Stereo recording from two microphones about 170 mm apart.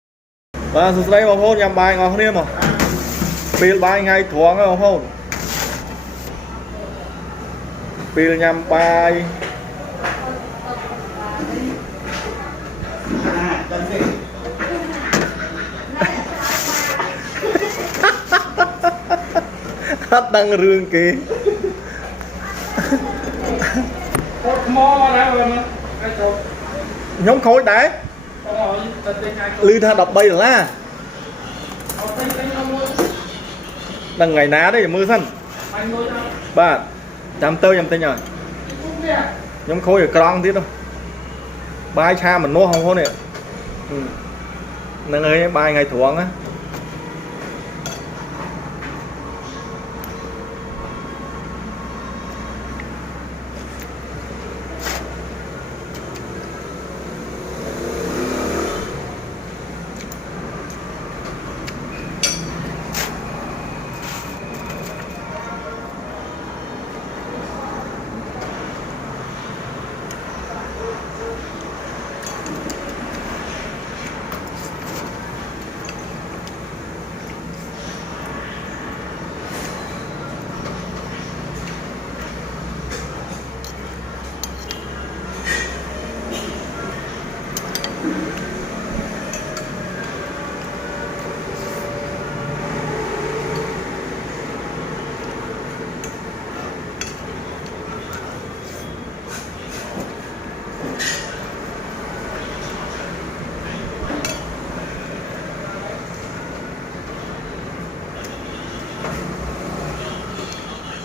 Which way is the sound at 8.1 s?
5° right (ahead or behind).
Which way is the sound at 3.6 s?
5° right (ahead or behind).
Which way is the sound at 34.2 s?
10° right (ahead or behind).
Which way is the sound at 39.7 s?
10° right (ahead or behind).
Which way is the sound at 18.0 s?
10° right (ahead or behind).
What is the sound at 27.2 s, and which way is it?
Speech, 10° right (ahead or behind).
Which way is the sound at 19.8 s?
15° right (ahead or behind).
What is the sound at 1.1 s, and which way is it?
Speech, centre (ahead or behind).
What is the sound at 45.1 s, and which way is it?
Speech, 10° right (ahead or behind).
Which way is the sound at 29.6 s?
20° right (ahead or behind).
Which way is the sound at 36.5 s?
5° right (ahead or behind).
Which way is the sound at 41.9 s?
10° right (ahead or behind).